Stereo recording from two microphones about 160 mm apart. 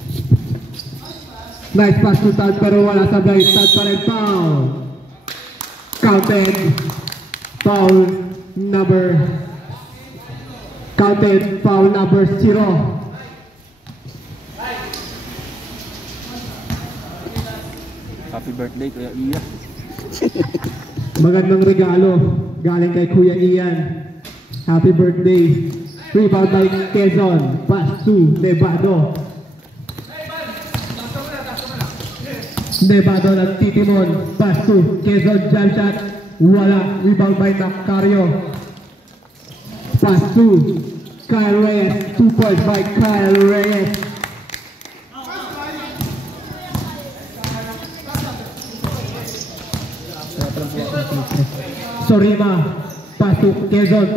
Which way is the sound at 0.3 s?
25° left (ahead or behind).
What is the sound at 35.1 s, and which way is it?
A man's voice, 25° left (ahead or behind).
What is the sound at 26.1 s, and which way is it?
A man's voice, 30° left (ahead or behind).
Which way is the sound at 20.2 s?
35° left (ahead or behind).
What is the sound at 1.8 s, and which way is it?
A man's voice, 25° left (ahead or behind).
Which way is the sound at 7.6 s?
55° left (ahead or behind).